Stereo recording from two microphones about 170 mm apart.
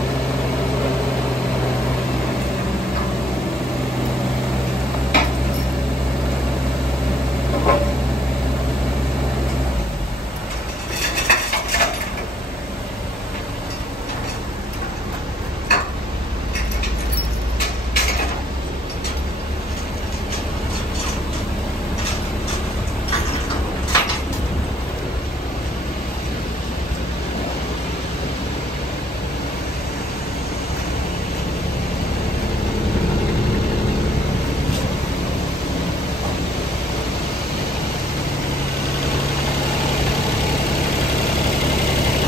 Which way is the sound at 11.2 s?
60° left (ahead or behind).